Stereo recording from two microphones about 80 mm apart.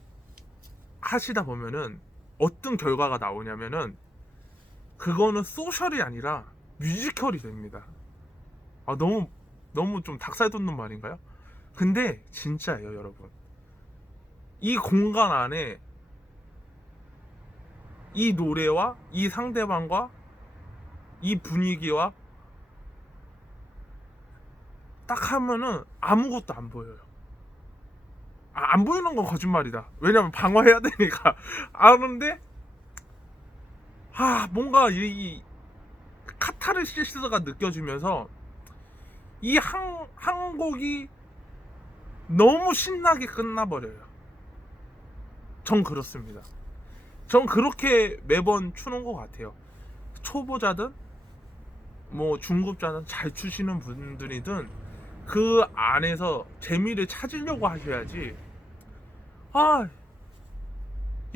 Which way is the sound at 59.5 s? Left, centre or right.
Left.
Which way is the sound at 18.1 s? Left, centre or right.
Left.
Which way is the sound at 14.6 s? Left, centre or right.
Left.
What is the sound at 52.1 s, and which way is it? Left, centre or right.
Speech, left.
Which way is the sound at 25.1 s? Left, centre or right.
Left.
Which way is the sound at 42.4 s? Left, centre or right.
Left.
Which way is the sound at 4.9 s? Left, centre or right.
Left.